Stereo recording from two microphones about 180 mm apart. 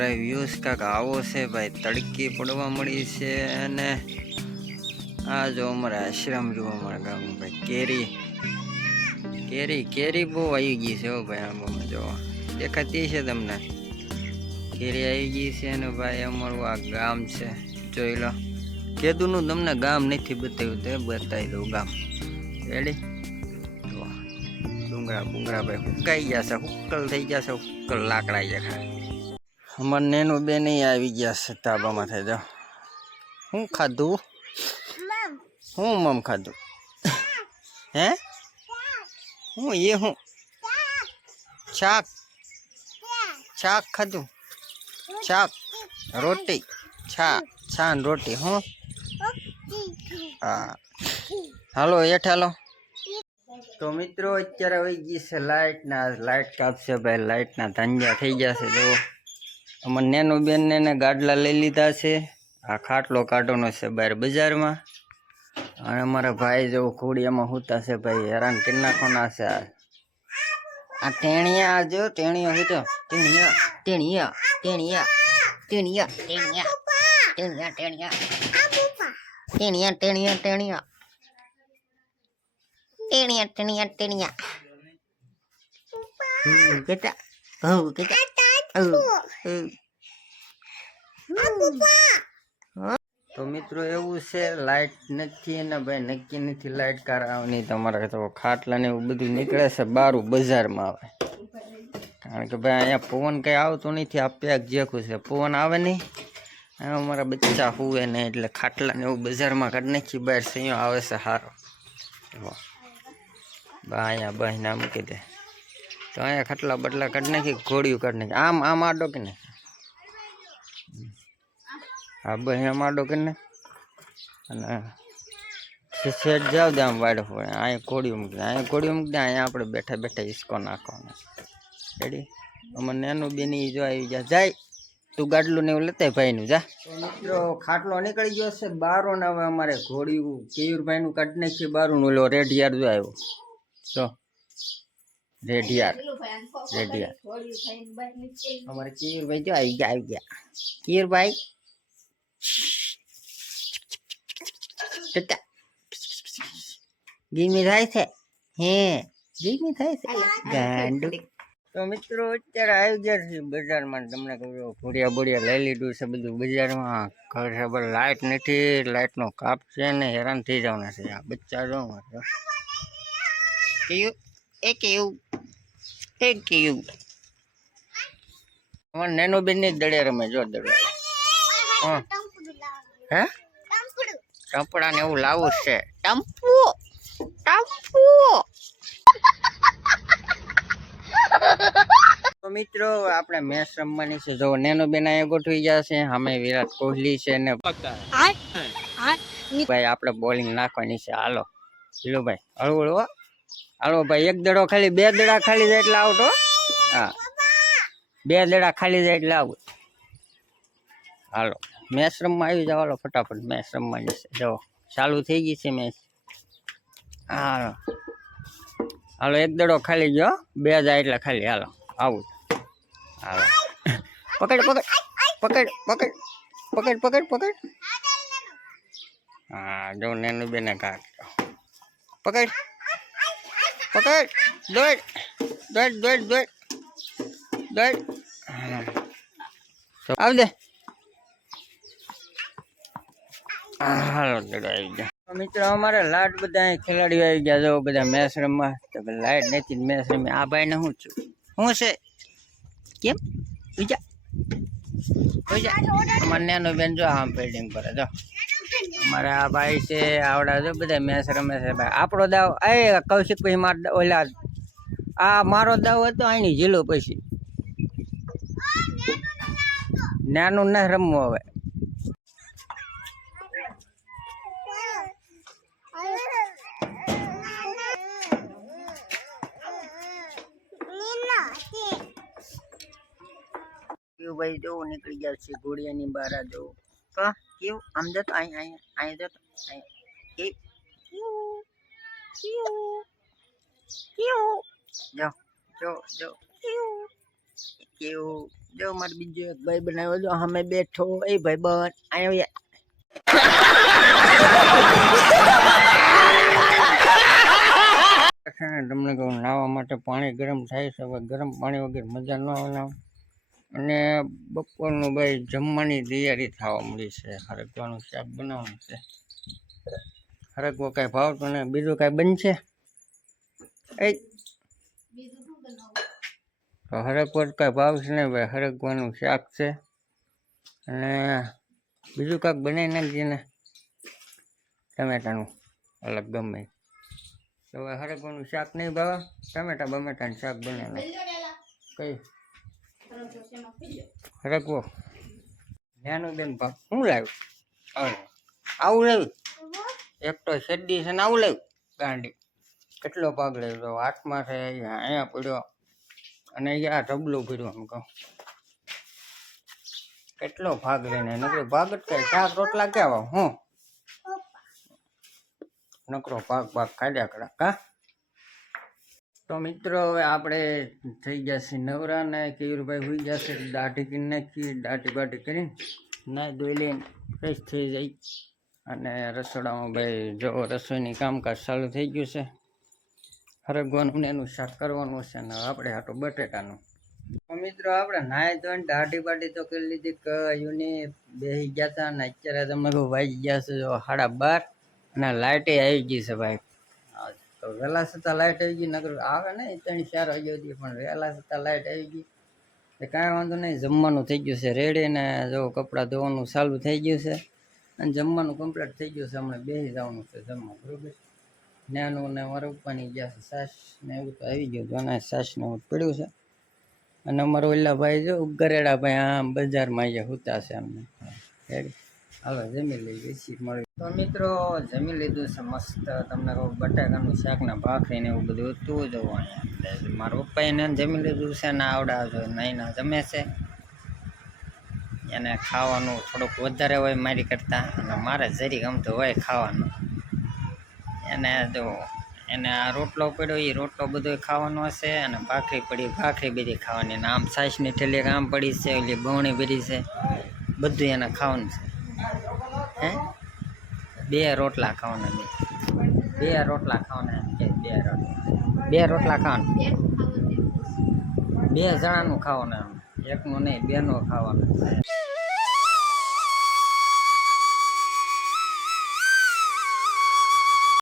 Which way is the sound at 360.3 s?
Centre (ahead or behind).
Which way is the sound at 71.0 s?
5° right (ahead or behind).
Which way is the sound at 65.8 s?
5° right (ahead or behind).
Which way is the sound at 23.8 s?
Centre (ahead or behind).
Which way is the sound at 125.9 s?
5° right (ahead or behind).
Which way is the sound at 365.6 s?
5° left (ahead or behind).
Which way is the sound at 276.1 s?
45° right (ahead or behind).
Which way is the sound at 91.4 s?
40° left (ahead or behind).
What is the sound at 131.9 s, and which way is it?
Speech, 5° right (ahead or behind).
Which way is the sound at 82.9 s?
Centre (ahead or behind).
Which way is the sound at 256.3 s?
Centre (ahead or behind).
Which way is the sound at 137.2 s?
20° left (ahead or behind).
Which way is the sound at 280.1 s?
40° right (ahead or behind).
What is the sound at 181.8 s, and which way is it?
A child's voice, 10° left (ahead or behind).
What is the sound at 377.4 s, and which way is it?
Speech, 20° left (ahead or behind).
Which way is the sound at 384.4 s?
20° left (ahead or behind).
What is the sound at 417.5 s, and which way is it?
Speech, 30° right (ahead or behind).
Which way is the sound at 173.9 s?
10° right (ahead or behind).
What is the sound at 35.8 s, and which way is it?
Speech, centre (ahead or behind).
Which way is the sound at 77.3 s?
Centre (ahead or behind).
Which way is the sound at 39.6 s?
Centre (ahead or behind).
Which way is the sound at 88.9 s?
50° left (ahead or behind).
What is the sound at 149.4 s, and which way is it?
Speech, 20° right (ahead or behind).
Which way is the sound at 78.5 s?
60° left (ahead or behind).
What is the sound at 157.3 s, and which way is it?
Speech, centre (ahead or behind).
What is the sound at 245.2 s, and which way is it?
Speech, 15° left (ahead or behind).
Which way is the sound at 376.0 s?
30° left (ahead or behind).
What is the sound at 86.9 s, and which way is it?
A child's voice, 5° right (ahead or behind).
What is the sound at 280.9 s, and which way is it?
Babbling, 15° right (ahead or behind).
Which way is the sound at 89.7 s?
60° left (ahead or behind).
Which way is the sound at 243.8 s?
15° left (ahead or behind).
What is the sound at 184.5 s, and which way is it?
A child's voice, centre (ahead or behind).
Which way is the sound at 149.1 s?
35° left (ahead or behind).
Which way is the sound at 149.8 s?
10° right (ahead or behind).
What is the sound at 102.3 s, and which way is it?
Speech, centre (ahead or behind).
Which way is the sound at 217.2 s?
5° left (ahead or behind).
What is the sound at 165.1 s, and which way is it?
Speech, 20° right (ahead or behind).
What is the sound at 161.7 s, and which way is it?
Speech, 15° left (ahead or behind).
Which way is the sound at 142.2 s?
5° right (ahead or behind).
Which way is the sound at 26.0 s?
Centre (ahead or behind).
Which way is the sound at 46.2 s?
Centre (ahead or behind).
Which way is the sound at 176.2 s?
Centre (ahead or behind).